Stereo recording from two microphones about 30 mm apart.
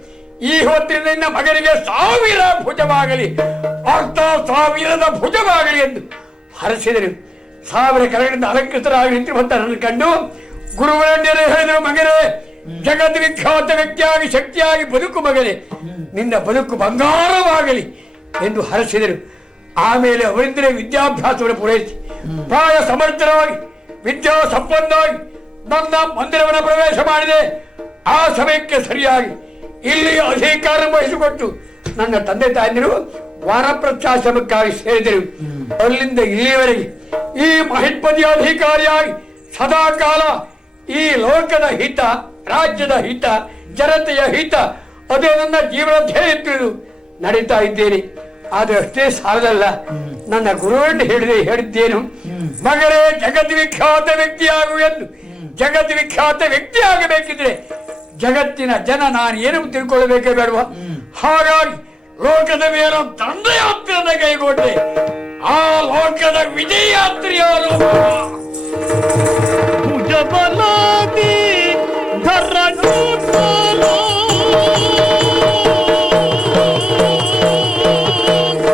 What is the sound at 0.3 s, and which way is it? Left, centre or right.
A man's voice, right.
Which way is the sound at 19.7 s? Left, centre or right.
Right.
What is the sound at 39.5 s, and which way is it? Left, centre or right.
A man's voice, right.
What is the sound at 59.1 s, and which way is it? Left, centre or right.
A man's voice, right.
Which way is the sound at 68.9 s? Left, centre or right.
Right.